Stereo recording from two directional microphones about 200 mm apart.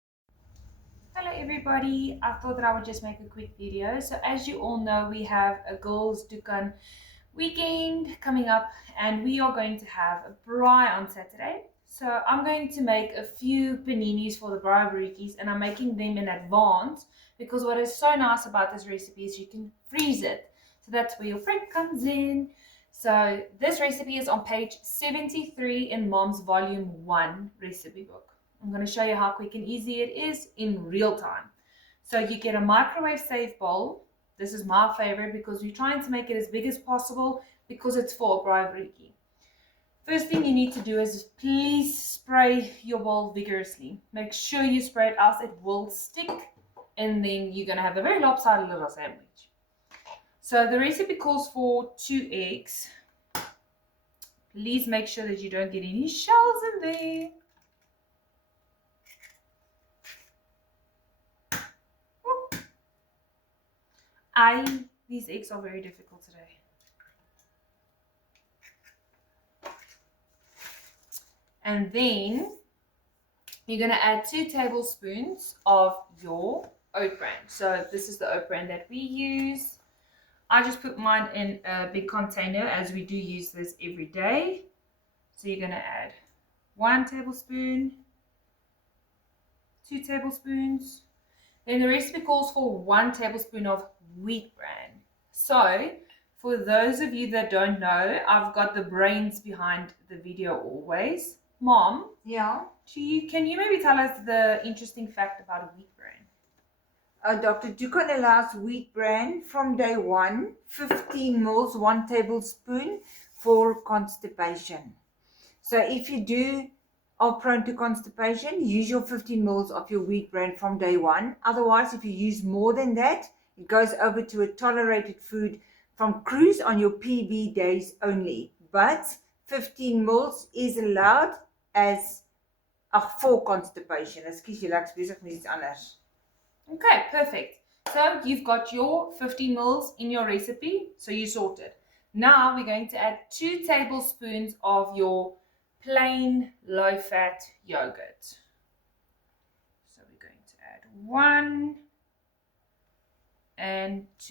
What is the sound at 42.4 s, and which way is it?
A woman's voice, 20° right (ahead or behind).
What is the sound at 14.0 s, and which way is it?
A woman's voice, 20° right (ahead or behind).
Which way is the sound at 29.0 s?
20° right (ahead or behind).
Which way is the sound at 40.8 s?
20° right (ahead or behind).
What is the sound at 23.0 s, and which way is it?
A woman's voice, 25° right (ahead or behind).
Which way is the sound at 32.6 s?
20° right (ahead or behind).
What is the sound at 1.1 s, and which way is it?
A woman's voice, 20° right (ahead or behind).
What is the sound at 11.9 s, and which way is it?
A woman's voice, 20° right (ahead or behind).